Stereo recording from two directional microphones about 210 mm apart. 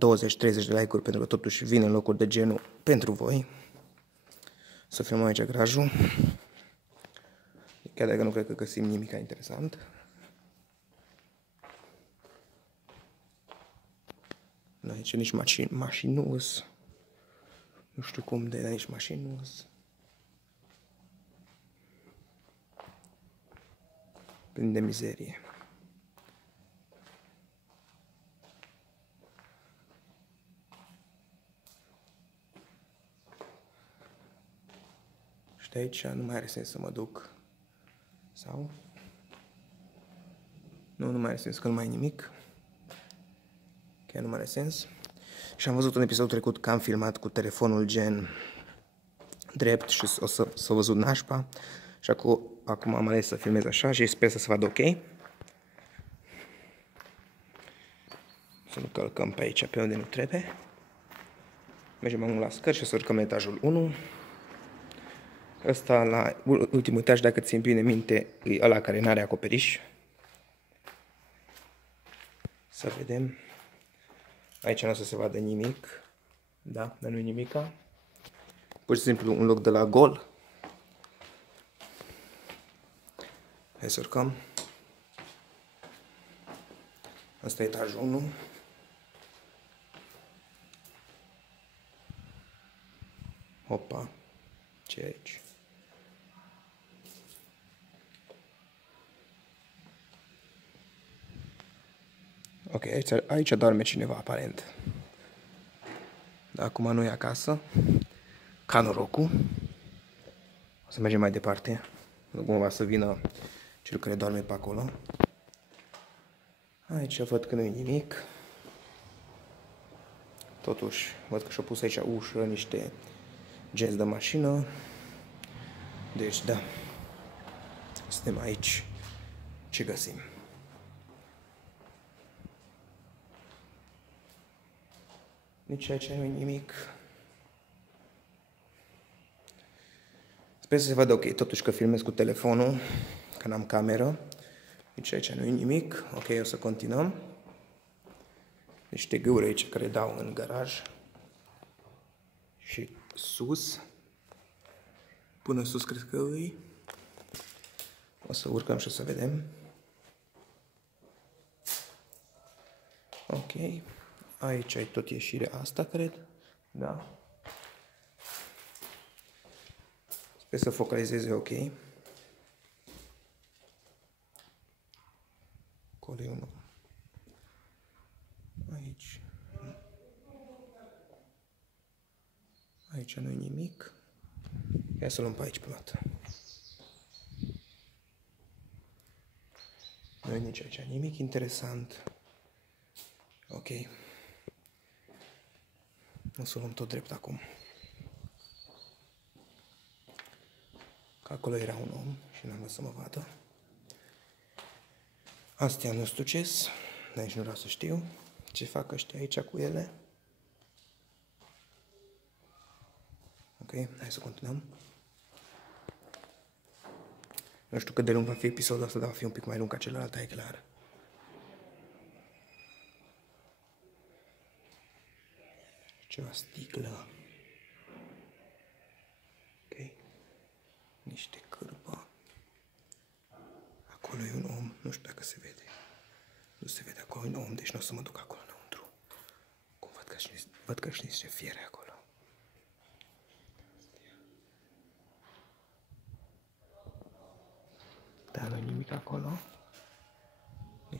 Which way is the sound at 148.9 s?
15° right (ahead or behind).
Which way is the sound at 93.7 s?
20° right (ahead or behind).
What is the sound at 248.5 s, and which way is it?
Speech, 20° left (ahead or behind).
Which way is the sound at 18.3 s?
5° right (ahead or behind).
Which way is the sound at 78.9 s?
15° right (ahead or behind).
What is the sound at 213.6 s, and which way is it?
Speech, 10° right (ahead or behind).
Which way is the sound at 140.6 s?
10° right (ahead or behind).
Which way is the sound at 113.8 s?
15° right (ahead or behind).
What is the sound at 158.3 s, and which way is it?
Speech, 25° right (ahead or behind).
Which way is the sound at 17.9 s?
5° left (ahead or behind).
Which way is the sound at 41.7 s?
10° right (ahead or behind).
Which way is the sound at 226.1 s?
10° right (ahead or behind).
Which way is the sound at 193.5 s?
10° right (ahead or behind).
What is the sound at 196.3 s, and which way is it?
Speech, 20° right (ahead or behind).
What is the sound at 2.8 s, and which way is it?
Speech, 25° right (ahead or behind).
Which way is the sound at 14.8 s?
20° right (ahead or behind).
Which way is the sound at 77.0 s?
20° left (ahead or behind).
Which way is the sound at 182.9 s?
15° right (ahead or behind).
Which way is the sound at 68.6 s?
15° left (ahead or behind).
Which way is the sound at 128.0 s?
10° right (ahead or behind).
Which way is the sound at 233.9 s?
15° right (ahead or behind).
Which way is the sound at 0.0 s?
20° right (ahead or behind).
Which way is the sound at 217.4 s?
5° right (ahead or behind).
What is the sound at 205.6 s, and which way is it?
Speech, 15° right (ahead or behind).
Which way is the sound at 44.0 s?
15° right (ahead or behind).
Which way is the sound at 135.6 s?
10° right (ahead or behind).